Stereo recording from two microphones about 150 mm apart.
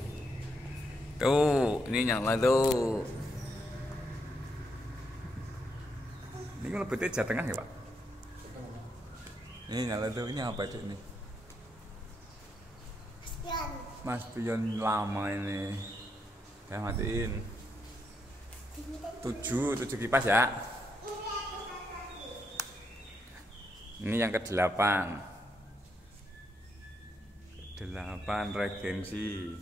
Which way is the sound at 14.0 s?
15° right (ahead or behind).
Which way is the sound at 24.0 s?
15° right (ahead or behind).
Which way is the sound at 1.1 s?
5° right (ahead or behind).